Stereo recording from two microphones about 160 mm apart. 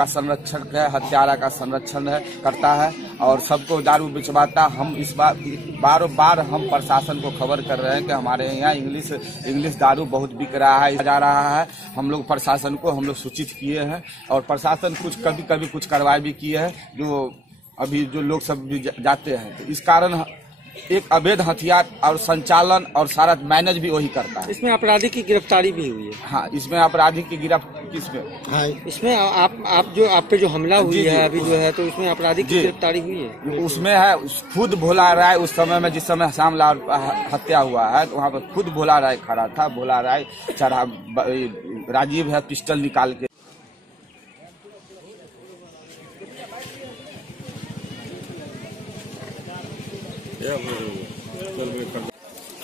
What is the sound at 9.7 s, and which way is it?
A man's voice, 15° right (ahead or behind).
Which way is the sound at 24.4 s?
65° right (ahead or behind).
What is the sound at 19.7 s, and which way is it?
Speech, 40° right (ahead or behind).